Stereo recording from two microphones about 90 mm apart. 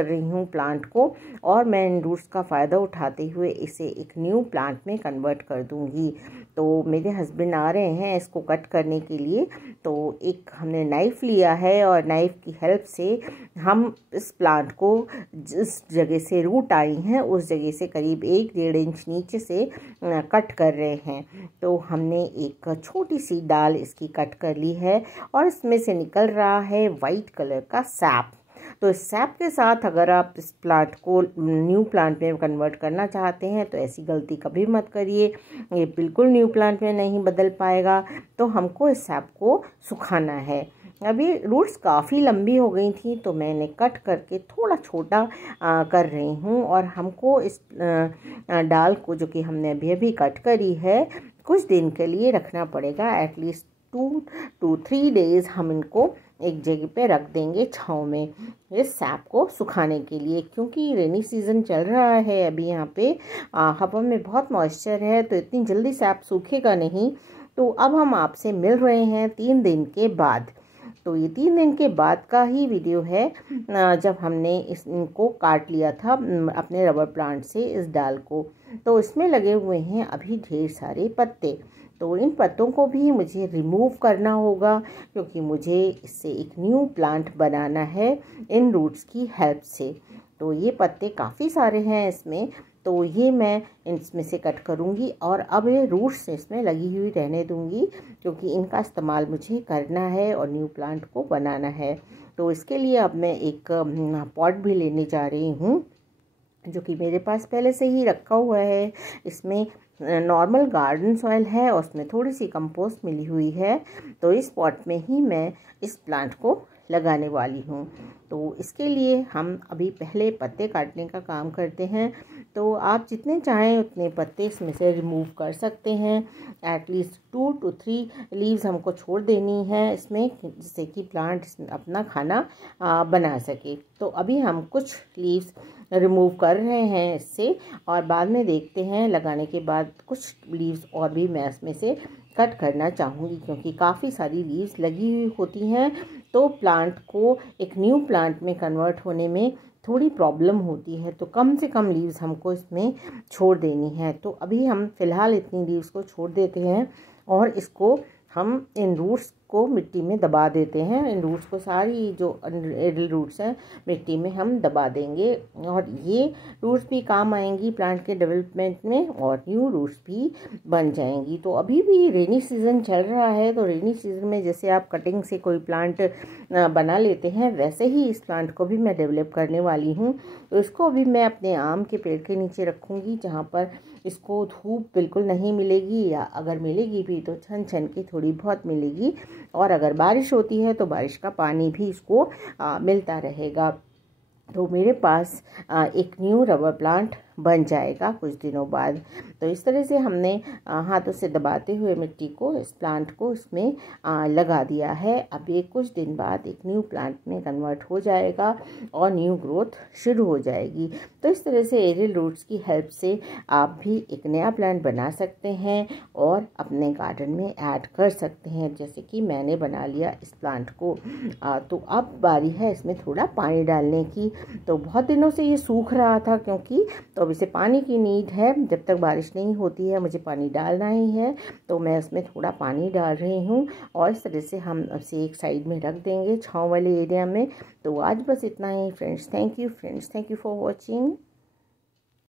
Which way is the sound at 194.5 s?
40° right (ahead or behind).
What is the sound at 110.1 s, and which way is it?
A woman's voice, 35° right (ahead or behind).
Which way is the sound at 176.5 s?
45° right (ahead or behind).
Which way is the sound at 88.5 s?
40° right (ahead or behind).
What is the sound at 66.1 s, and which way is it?
Speech, 50° right (ahead or behind).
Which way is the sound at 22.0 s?
35° right (ahead or behind).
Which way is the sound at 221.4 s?
50° right (ahead or behind).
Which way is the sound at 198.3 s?
40° right (ahead or behind).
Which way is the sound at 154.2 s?
45° right (ahead or behind).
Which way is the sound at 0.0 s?
25° right (ahead or behind).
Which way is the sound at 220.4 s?
40° right (ahead or behind).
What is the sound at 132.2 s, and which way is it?
Speech, 45° right (ahead or behind).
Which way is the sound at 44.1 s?
30° right (ahead or behind).